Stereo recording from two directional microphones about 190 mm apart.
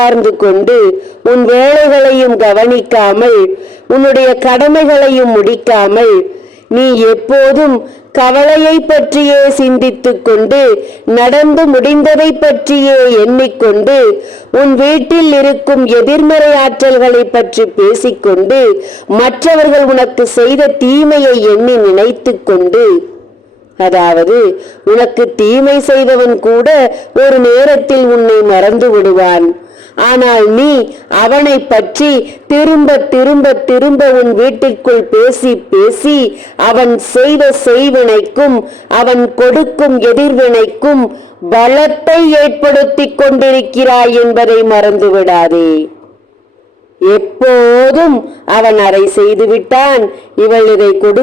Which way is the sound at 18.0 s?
15° left (ahead or behind).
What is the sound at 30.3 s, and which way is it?
Speech, 20° left (ahead or behind).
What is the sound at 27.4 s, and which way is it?
A man's voice, 20° left (ahead or behind).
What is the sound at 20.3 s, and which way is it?
Speech, 15° left (ahead or behind).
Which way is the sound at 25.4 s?
15° left (ahead or behind).